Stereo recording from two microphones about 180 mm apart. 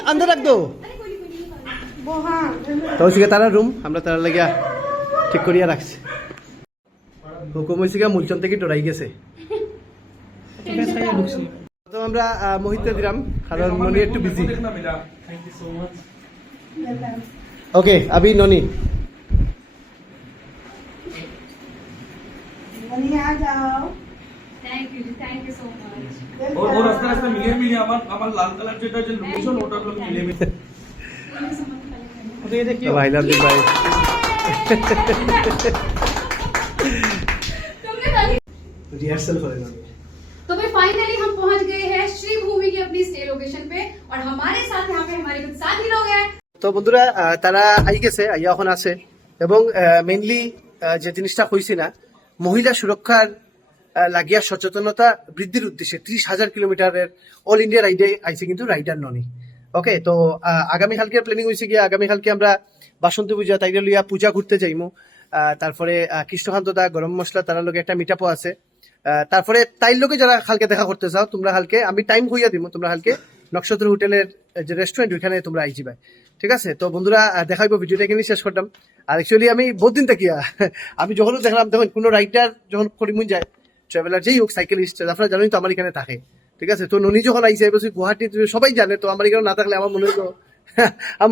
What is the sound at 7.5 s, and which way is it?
A man's voice, 15° right (ahead or behind).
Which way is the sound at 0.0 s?
Centre (ahead or behind).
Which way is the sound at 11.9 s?
15° right (ahead or behind).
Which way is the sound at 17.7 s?
25° right (ahead or behind).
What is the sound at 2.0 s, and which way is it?
Speech, 5° left (ahead or behind).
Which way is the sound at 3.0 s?
10° right (ahead or behind).